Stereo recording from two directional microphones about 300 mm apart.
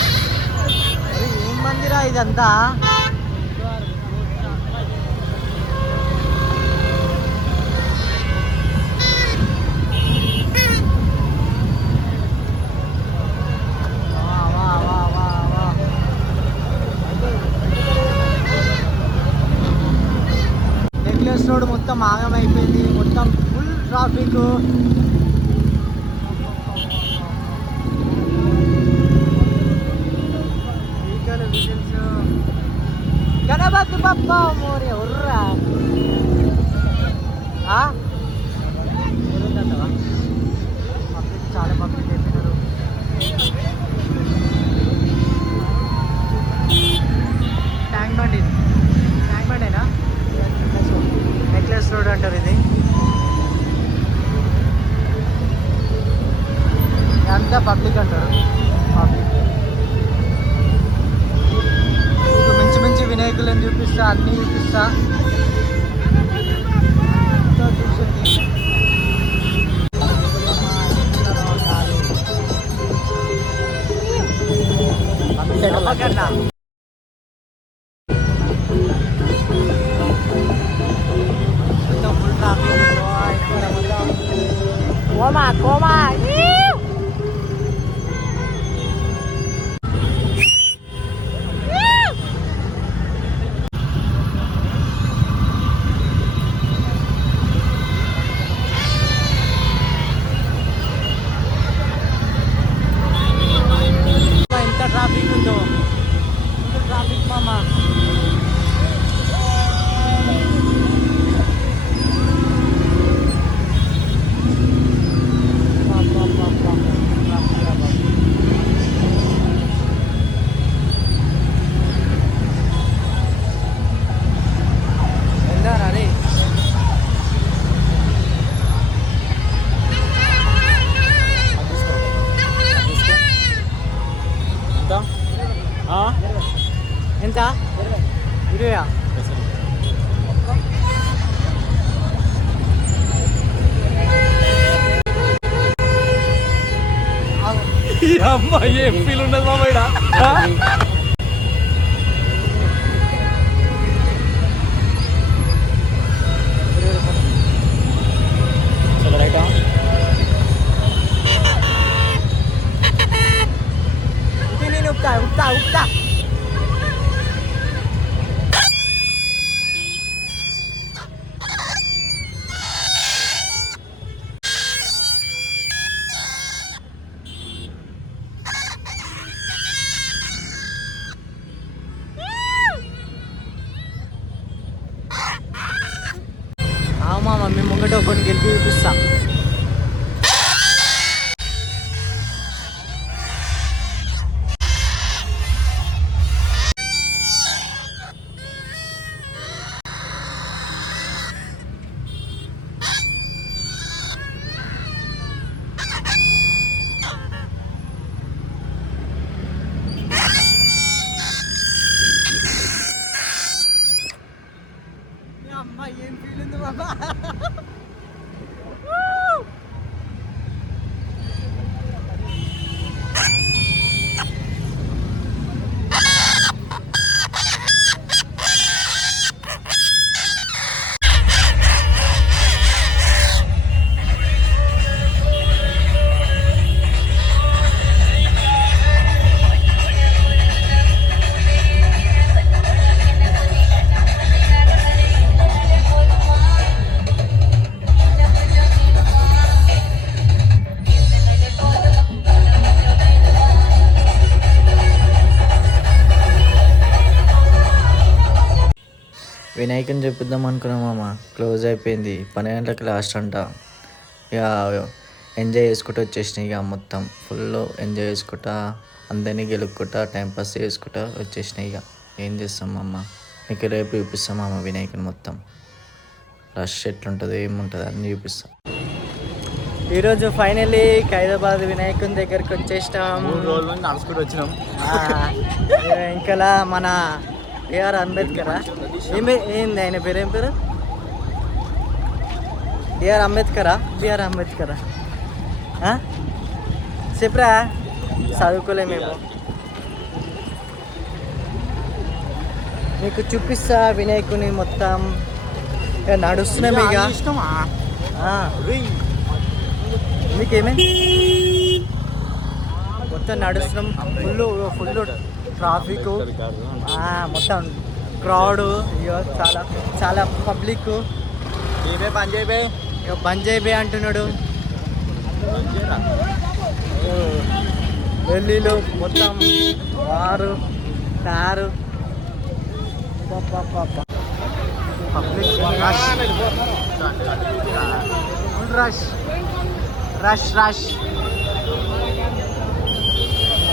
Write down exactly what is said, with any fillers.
ఏం మందిరా ఇదంతా? Necklace road మొత్తం ఆగమైపోయింది, మొత్తం full traffic. Ganapati Bappa More ఉర్రా public చాలా పబ్లిక్ అయిపోయినారు. ట్యాంక్ బండ్ ఇది, ట్యాంక్ బండ్ అయినా నెక్లెస్ రోడ్ అంటారు ఇది. అంతా పబ్లిక్ అంటారు. పబ్లిక్ మంచి మంచి వినాయకులను చూపిస్తా, అన్నీ చూపిస్తా. కోమా కోమా ట్రాఫిక్ ఉందో, ట్రాఫిక్ మామా. వెళ్దారా రే? ఎంత? ఇరవయా? అమ్మా ఏం ఫీల్ ఉండదు మామ ఇక్కడ. ఉప్తా ఉప్తా ఉప్తా మా మమ్మీ ముంగట ఒకటి గెలిపి చూపిస్తా. ఏం ఫీల్ ఉంది బాబా. వినాయకుని చెప్పిద్దాం అనుకున్నాం మామ, క్లోజ్ అయిపోయింది. పన్నెండు గంటలకు లాస్ట్ అంట. ఇక ఎంజాయ్ చేసుకుంటూ వచ్చేసినాయి. ఇక మొత్తం ఫుల్ ఎంజాయ్ చేసుకుంటా, అందరినీ గెలుక్కుంటా, టైంపాస్ చేసుకుంటా వచ్చేసినాయి. ఇక ఏం చేస్తాం మామ, నీకు రేపు చూపిస్తాం మామ వినాయకుని మొత్తం రష్ ఎట్లుంటుంది ఏముంటుంది అన్నీ చూపిస్తాం. ఈరోజు ఫైనల్లీ ఖైదాబాద్ వినాయకుని దగ్గరికి వచ్చేసినాం. మూడు రోజుల నుండి నడుచుకుంటూ వచ్చినాం. ఇంకా మన బిఆర్ అంబేద్కరా ఏమి ఏంది ఆయన పేరు, ఏం పేరు? బిఆర్ అంబేద్కరా బిఆర్ అంబేద్కరా చెప్పరా, చదువుకోలే మేము. మీకు చూపిస్తా వినాయకుని మొత్తం. నడుస్తున్నాం ఇక. మీకేమైంది? మొత్తం నడుస్తున్నాం. ఫుల్ ఫుల్ ట్రాఫిక్, మొత్తం క్రౌడ్, ఇక చాలా చాలా పబ్లిక్. బంజాయిబే ఇక బంజాయిబే అంటున్నాడు. ఢిల్లీలో మొత్తం వారు car public rush rush rush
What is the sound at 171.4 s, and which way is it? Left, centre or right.
Fowl, centre.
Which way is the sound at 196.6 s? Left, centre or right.
Centre.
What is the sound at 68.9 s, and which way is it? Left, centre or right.
Vehicle, centre.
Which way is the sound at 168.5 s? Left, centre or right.
Centre.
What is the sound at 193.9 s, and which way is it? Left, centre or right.
Music, centre.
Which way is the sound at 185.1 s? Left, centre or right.
Centre.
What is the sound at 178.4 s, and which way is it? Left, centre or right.
Chicken, centre.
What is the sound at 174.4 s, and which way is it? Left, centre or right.
Music, centre.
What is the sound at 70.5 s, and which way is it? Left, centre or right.
Music, centre.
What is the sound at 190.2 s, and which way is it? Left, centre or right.
Music, centre.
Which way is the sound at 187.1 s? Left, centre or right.
Centre.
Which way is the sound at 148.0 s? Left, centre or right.
Centre.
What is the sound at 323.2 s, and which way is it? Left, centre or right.
Speech, centre.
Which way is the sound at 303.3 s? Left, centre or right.
Centre.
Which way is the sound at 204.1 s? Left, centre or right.
Centre.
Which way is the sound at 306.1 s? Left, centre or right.
Centre.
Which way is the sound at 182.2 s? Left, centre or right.
Centre.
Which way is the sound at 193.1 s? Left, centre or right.
Centre.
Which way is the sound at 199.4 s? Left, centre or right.
Centre.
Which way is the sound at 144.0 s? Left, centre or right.
Right.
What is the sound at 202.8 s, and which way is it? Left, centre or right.
Squeal, centre.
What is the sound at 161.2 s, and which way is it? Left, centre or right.
Vehicle, right.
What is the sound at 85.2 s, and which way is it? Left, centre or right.
Vehicle, centre.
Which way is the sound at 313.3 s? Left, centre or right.
Centre.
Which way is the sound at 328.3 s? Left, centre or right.
Centre.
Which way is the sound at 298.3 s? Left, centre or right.
Centre.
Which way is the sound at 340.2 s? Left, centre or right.
Centre.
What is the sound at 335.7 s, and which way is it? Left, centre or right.
Speech, centre.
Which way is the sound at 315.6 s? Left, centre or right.
Centre.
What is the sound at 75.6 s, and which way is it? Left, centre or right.
Music, centre.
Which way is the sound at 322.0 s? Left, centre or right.
Centre.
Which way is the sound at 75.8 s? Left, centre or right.
Centre.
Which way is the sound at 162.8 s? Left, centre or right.
Right.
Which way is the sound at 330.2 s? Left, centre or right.
Centre.